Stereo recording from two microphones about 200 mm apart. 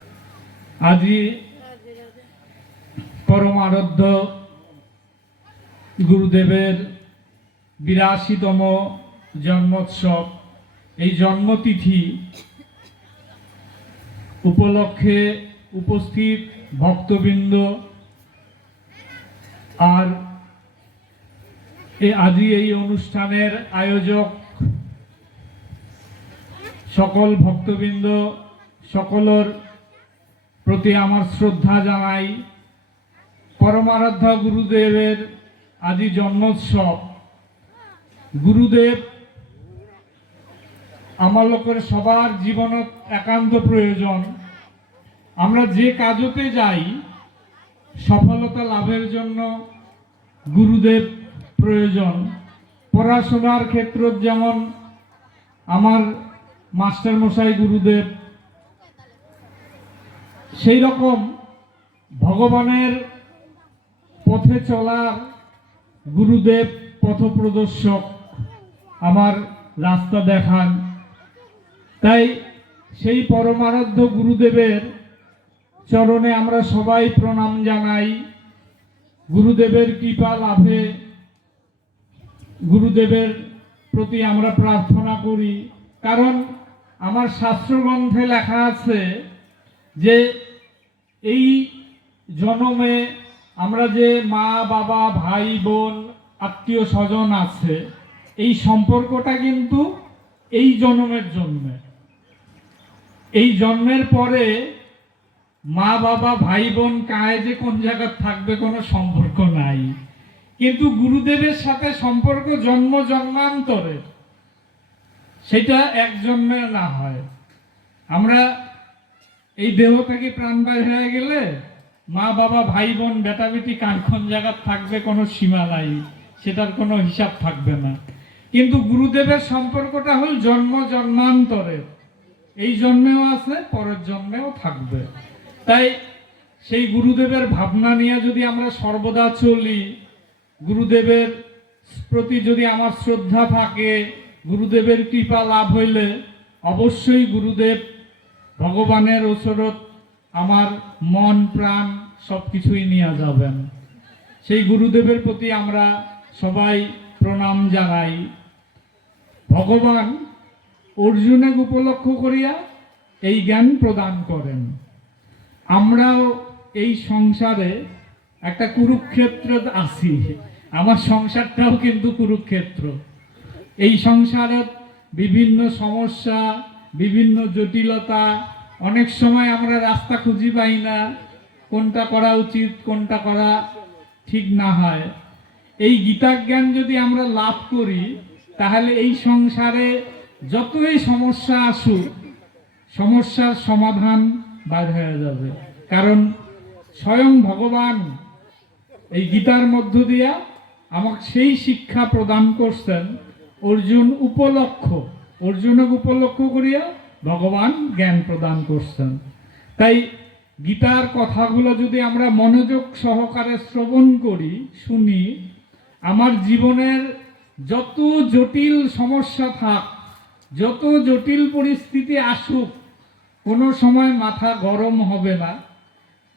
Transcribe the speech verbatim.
আজি परम आराध्य गुरुदेवेर बिराशीतम जन्मोत्सव এই जन्मतिथि उपलक्षे उपस्थित भक्तबिंद और আজি এই অনুষ্ঠানের आयोजक सकल भक्तबिंद सकलेर प्रति आमार श्रद्धा जानाई। परमाराध्य गुरुदेवेर আজি जन्मोत्सव गुरुदेव आमार लोकेर सबार जीवनत एकान्त प्रयोजन। आमरा जे काजते जाई सफलता लाभेर जन्य गुरुदेव प्रयोजन। पढ़ाशोनार क्षेत्रत जेमन आमार मास्टर मशाई गुरुदेव सेई रकम भगवानेर पथे चलार गुरुदेव पथप्रदर्शक आमार रास्ता देखान। ताई सेई परमाराध्य गुरुदेवेर चरणे आमरा सबाई प्रणाम जानाई। गुरुदेवेर कृपा लाभे गुरुदेवेर प्रति आमरा प्रार्थना करी। कारण आमार शास्त्रग्रंथे लेखा आछे जे एई जन्मे आमरा जे मा बाबा भाई बोन आत्मीय स्वजन आछे এই সম্পর্কটা কিন্তু এই জন্মের জন্য। এই জন্মের পরে মা বাবা ভাই বোন কায়ে যে কোন জায়গায় থাকবে কোনো সম্পর্ক নাই, কিন্তু গুরুদেবের সাথে সম্পর্ক জন্ম জন্মান্তরের, সেটা এক জন্মের না হয়। আমরা এই দেহ থেকে প্রাণ বের হয়ে গেলে মা বাবা ভাই বোন বেটা বেটি কার কোন জায়গায় থাকবে কোনো সীমা নাই, সেটার কোনো হিসাব থাকবে না। কিন্তু গুরুদেবের সম্পর্কটা হল জন্ম জন্মান্তরের, এই জন্মেও আছে পরের জন্মেও থাকবে। তাই সেই গুরুদেবের ভাবনা নিয়ে যদি আমরা সর্বদা চলি, গুরুদেবের প্রতি যদি আমার শ্রদ্ধা থাকে, গুরুদেবের কৃপা লাভ হইলে অবশ্যই গুরুদেব ভগবানের ওচরত আমার মন প্রাণ সব কিছুই নিয়ে যাবেন। সেই গুরুদেবের প্রতি আমরা সবাই প্রণাম জানাই। ভগবান অর্জুনকে উপলক্ষ করিয়া এই জ্ঞান প্রদান করেন। আমরাও এই সংসারে একটা কুরুক্ষেত্রে আছি, আমার সংসারটাও কিন্তু কুরুক্ষেত্র। এই সংসারে বিভিন্ন সমস্যা, বিভিন্ন জটিলতা, অনেক সময় আমরা রাস্তা খুঁজি পাই না, কোনটা করা উচিত কোনটা করা ঠিক না হয়। এই গীতা জ্ঞান যদি আমরা লাভ করি তাহলে এই সংসারে যতই সমস্যা আসুক সমস্যার সমাধান বার হয়ে যাবে। কারণ স্বয়ং ভগবান এই গীতার মধ্য দিয়া আমাকে সেই শিক্ষা প্রদান করছেন। অর্জুন উপলক্ষ, অর্জুনকে উপলক্ষ করিয়া ভগবান জ্ঞান প্রদান করছেন। তাই গীতার কথাগুলো যদি আমরা মনোযোগ সহকারে শ্রবণ করি, শুনি, আমার জীবনের যত জটিল সমস্যা থাক, যত জটিল পরিস্থিতি আসুক, কোনো সময় মাথা গরম হবে না।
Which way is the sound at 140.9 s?
50° left (ahead or behind).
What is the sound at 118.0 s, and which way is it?
A man's voice, 55° left (ahead or behind).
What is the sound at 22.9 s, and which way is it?
A man's voice, 55° left (ahead or behind).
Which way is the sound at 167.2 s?
55° left (ahead or behind).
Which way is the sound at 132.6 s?
50° left (ahead or behind).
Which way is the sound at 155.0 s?
55° left (ahead or behind).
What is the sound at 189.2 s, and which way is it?
Music, 55° left (ahead or behind).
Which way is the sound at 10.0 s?
60° left (ahead or behind).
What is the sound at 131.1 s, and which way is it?
A man's voice, 55° left (ahead or behind).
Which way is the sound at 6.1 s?
55° left (ahead or behind).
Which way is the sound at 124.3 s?
40° left (ahead or behind).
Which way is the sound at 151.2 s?
55° left (ahead or behind).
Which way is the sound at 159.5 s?
55° left (ahead or behind).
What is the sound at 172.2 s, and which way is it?
A man's voice, 55° left (ahead or behind).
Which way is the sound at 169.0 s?
55° left (ahead or behind).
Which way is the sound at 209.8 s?
55° left (ahead or behind).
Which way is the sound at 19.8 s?
55° left (ahead or behind).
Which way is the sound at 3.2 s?
55° left (ahead or behind).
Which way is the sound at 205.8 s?
55° left (ahead or behind).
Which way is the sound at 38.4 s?
55° left (ahead or behind).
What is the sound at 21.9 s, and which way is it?
A man's voice, 55° left (ahead or behind).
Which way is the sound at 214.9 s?
55° left (ahead or behind).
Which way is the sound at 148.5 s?
55° left (ahead or behind).